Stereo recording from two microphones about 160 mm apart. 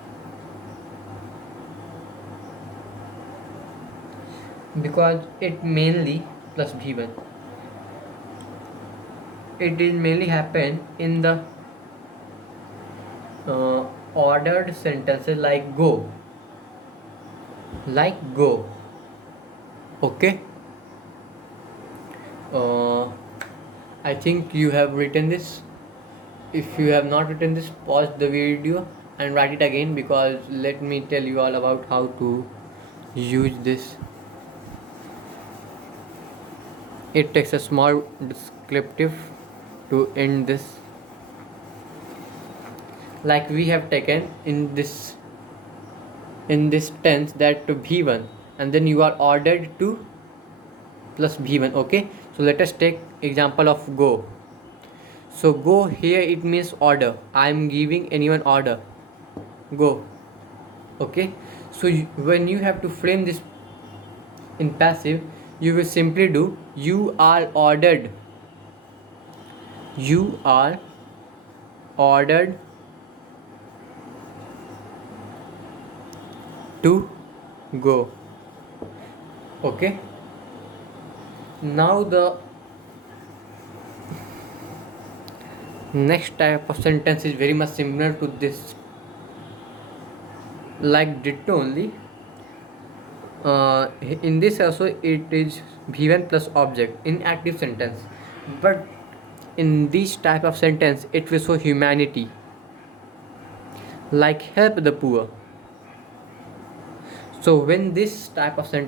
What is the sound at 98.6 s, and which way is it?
Speech, 90° right.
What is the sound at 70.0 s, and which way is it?
Speech, 75° right (ahead or behind).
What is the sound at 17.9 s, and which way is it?
Speech, 90° right.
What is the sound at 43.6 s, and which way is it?
Speech, 70° right (ahead or behind).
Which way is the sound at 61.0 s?
70° right (ahead or behind).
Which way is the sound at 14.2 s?
80° right.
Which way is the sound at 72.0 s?
80° right.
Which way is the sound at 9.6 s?
90° right.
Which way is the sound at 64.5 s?
70° right (ahead or behind).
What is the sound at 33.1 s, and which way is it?
Speech, 90° right.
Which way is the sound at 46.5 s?
55° right (ahead or behind).